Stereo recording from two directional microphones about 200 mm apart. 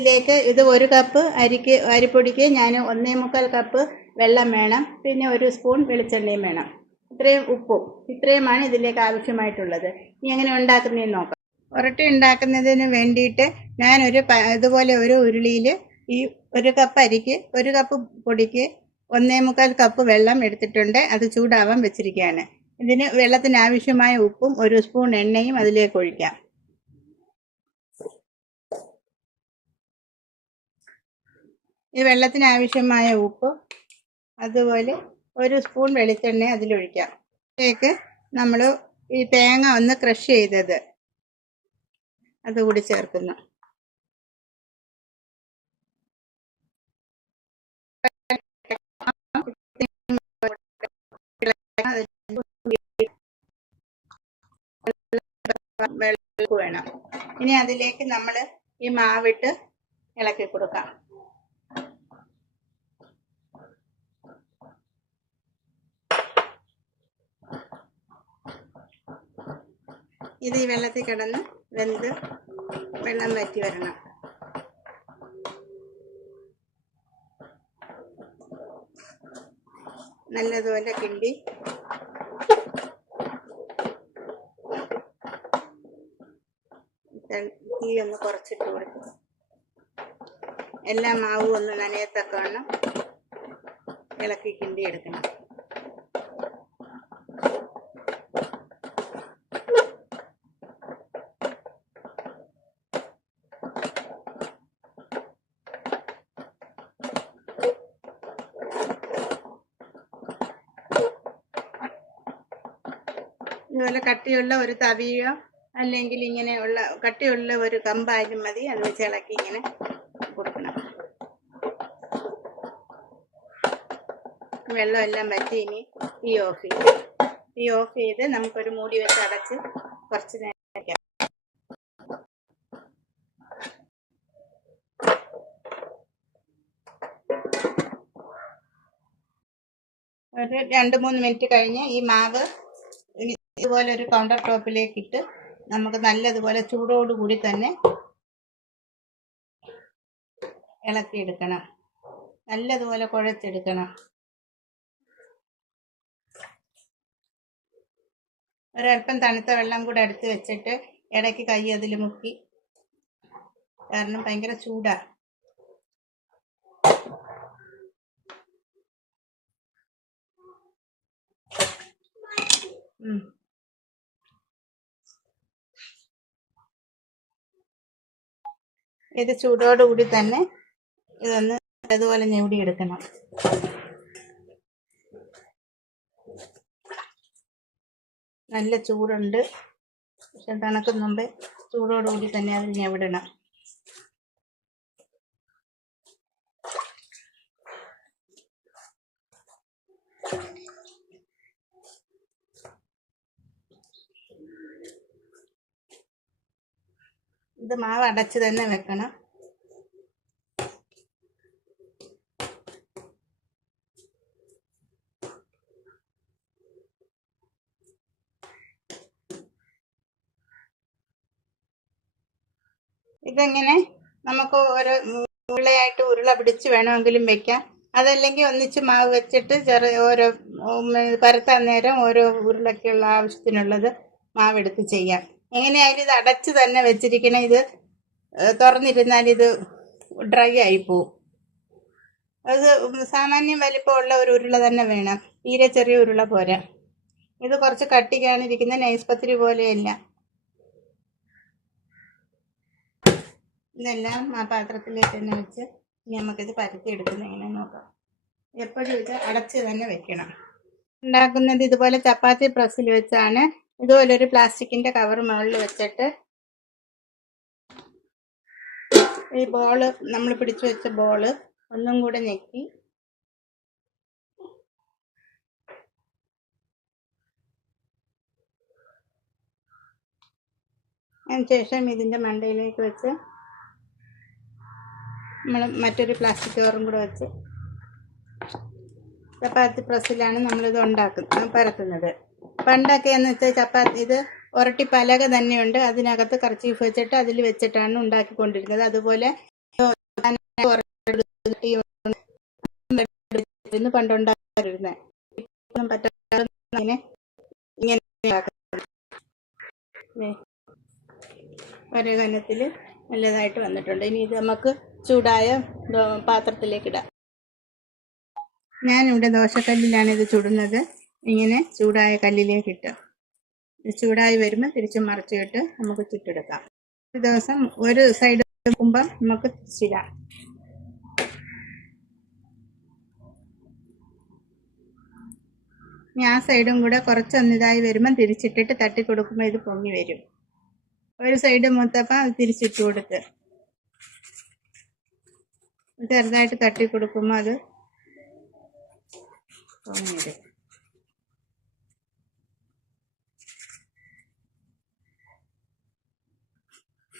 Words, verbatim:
ഇതിലേക്ക് ഇത് ഒരു കപ്പ് അരിക്ക് അരിപ്പൊടിക്ക് ഞാൻ ഒന്നേ മുക്കാൽ കപ്പ് വെള്ളം വേണം. പിന്നെ ഒരു സ്പൂൺ വെളിച്ചെണ്ണയും വേണം. ഇത്രയും ഉപ്പും ഇത്രയുമാണ് ഇതിലേക്ക് ആവശ്യമായിട്ടുള്ളത്. ഇനി എങ്ങനെ ഉണ്ടാക്കുന്നതെന്ന് നോക്കാം. ഉരുട്ടി ഉണ്ടാക്കുന്നതിന് വേണ്ടിയിട്ട് ഞാനൊരു ഇതുപോലെ ഒരു ഉരുളിയിൽ ഈ ഒരു കപ്പ് അരിക്ക് ഒരു കപ്പ് പൊടിക്ക് ഒന്നേ മുക്കാൽ കപ്പ് വെള്ളം എടുത്തിട്ടുണ്ട്. അത് ചൂടാവാൻ വെച്ചിരിക്കുകയാണ്. ഇതിന് വെള്ളത്തിന് ആവശ്യമായ ഉപ്പും ഒരു സ്പൂൺ എണ്ണയും അതിലേക്ക് ഒഴിക്കാം. ഈ വെള്ളത്തിന് ആവശ്യമായ ഉപ്പ്, അതുപോലെ ഒരു സ്പൂൺ വെളിച്ചെണ്ണ അതിലൊഴിക്കാം. അതിലേക്ക് നമ്മൾ ഈ തേങ്ങ ഒന്ന് ക്രഷ് ചെയ്തത് അതുകൂടി ചേർക്കുന്നു. വേണം. ഇനി അതിലേക്ക് നമ്മൾ ഈ മാവിട്ട് ഇളക്കി കൊടുക്കാം. ഇത് ഈ വെള്ളത്തിൽ കിടന്ന് വെന്ത് വെള്ളം വറ്റി വരണം. നല്ലതുപോലെ കിണ്ടി തീ ഒന്ന് കുറച്ചിട്ട് കൊടുക്കും. എല്ലാ മാവും ഒന്ന് നനയത്തക്കവണ്ണം ഇളക്കി കിണ്ടി എടുക്കണം. ഇതുപോലെ കട്ടിയുള്ള ഒരു തവിയോ അല്ലെങ്കിൽ ഇങ്ങനെയുള്ള കട്ടിയുള്ള ഒരു കമ്പായാലും മതി. അത് വെച്ച് ഇളക്കി ഇങ്ങനെ കൊടുക്കണം. വെള്ളം എല്ലാം വറ്റി ഇനി തീ ഓഫ് ചെയ്യും. തീ ഓഫ് ചെയ്ത് നമുക്കൊരു മൂടി വെച്ച് അടച്ച് കുറച്ച് നേരം വയ്ക്കാം. ഒരു രണ്ട് മൂന്ന് മിനിറ്റ് കഴിഞ്ഞ് ഈ മാവ് ഇതുപോലെ ഒരു കൗണ്ടർ ടോപ്പിലേക്ക് ഇട്ട് നമുക്ക് നല്ലതുപോലെ ചൂടോടുകൂടി തന്നെ ഇളക്കിയെടുക്കണം. നല്ലതുപോലെ കുഴച്ചെടുക്കണം. ഒരൽപ്പം തണുത്ത വെള്ളം കൂടെ എടുത്ത് വെച്ചിട്ട് ഇടയ്ക്ക് കൈ അതിൽ മുക്കി, കാരണം ഭയങ്കര ചൂടാണ്. ഉം ഇത് ചൂടോടുകൂടി തന്നെ ഇതൊന്ന് അതുപോലെ ഞെവിടിയെടുക്കണം. നല്ല ചൂടുണ്ട്, പക്ഷെ തണുക്കും മുമ്പേ ചൂടോടുകൂടി തന്നെ അത് ഞാൻ വിടണം. ഇത് മാവ് അടച്ച് തന്നെ വെക്കണം. ഇതെങ്ങനെ നമുക്ക് ഓരോ ഉരുളയായിട്ട് ഉരുള പിടിച്ച് വേണമെങ്കിലും വെക്കാം. അതല്ലെങ്കിൽ ഒന്നിച്ച് മാവ് വെച്ചിട്ട് ചെറിയ ഓരോ പരത്താൻ നേരം ഓരോ ഉരുളക്കുള്ള ആവശ്യത്തിനുള്ളത് മാവെടുത്ത് ചെയ്യാം. എങ്ങനെയായാലും ഇത് അടച്ച് തന്നെ വെച്ചിരിക്കണം. ഇത് തുറന്നിരുന്നാൽ ഇത് ഡ്രൈ ആയി പോവും. അത് സാമാന്യം വലിപ്പമുള്ള ഒരു ഉരുള തന്നെ വേണം, തീരെ ചെറിയ ഉരുള പോരാ. ഇത് കുറച്ച് കട്ടിക്കാണ് ഇരിക്കുന്നത്, നൈസ് പത്തിരി പോലെയല്ല. ഇതെല്ലാം ആ പാത്രത്തിലേക്ക് തന്നെ വെച്ച് നമുക്കിത് പരത്തി എടുക്കുന്നത് എങ്ങനെ നോക്കാം. എപ്പോഴും ഇത് അടച്ച് തന്നെ വെക്കണം. ഉണ്ടാക്കുന്നത് ഇതുപോലെ ചപ്പാത്തി പ്രസ്സിൽ വെച്ചാണ്. ഇതുപോലെ ഒരു പ്ലാസ്റ്റിക്കിന്റെ കവർ മുകളിൽ വെച്ചിട്ട് ഈ ബോള് നമ്മൾ പിടിച്ചു വെച്ച ബോള് ഒന്നും കൂടെ ഞെക്കി അതിനുശേഷം ഇതിന്റെ മണ്ടയിലേക്ക് വെച്ച് നമ്മൾ മറ്റൊരു പ്ലാസ്റ്റിക് കവറും കൂടെ വെച്ച് ചപ്പാത്തി പ്രസ്സിലാണ് നമ്മളിത് ഉണ്ടാക്കുന്നത് പരത്തുന്നത്. പണ്ടൊക്കെ എന്ന് വെച്ചാൽ ചപ്പാത്തി ഇത് ഒരട്ടി പലക തന്നെയുണ്ട്, അതിനകത്ത് കർച്ചീഫ് വെച്ചിട്ട് അതിൽ വെച്ചിട്ടാണ് ഉണ്ടാക്കിക്കൊണ്ടിരുന്നത്. അതുപോലെ പണ്ടുണ്ടാക്കിയിരുന്നത് ഇപ്പം പറ്റാതെ ഇങ്ങനെ ഒരേ കനത്തിൽ നല്ലതായിട്ട് വന്നിട്ടുണ്ട്. ഇനി ഇത് നമുക്ക് ചൂടായ പാത്രത്തിലേക്ക് ഇടാം. ഞാനിവിടെ ദോശക്കല്ലിലാണ് ഇത് ചുടുന്നത്. ഇങ്ങനെ ചൂടായ കല്ലിലേക്ക് ഇട്ട് ചൂടായി വരുമ്പോൾ തിരിച്ചും മറിച്ചിട്ട് നമുക്ക് ചുട്ടെടുക്കാം. ഒരു ദിവസം ഒരു സൈഡ് വെക്കുമ്പം നമുക്ക് തിരിച്ചിടാം. ഇനി ആ സൈഡും കൂടെ കുറച്ചൊന്നിതായി വരുമ്പം തിരിച്ചിട്ടിട്ട് തട്ടി കൊടുക്കുമ്പോൾ ഇത് പൊങ്ങി വരും. ഒരു സൈഡ് മൂത്തപ്പം അത് തിരിച്ചിട്ട് കൊടുത്ത് ചെറുതായിട്ട് തട്ടി കൊടുക്കുമ്പോൾ അത് പൊങ്ങി വരും.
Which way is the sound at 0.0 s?
20° right (ahead or behind).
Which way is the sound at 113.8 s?
55° right (ahead or behind).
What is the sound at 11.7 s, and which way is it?
A woman's voice, 50° right (ahead or behind).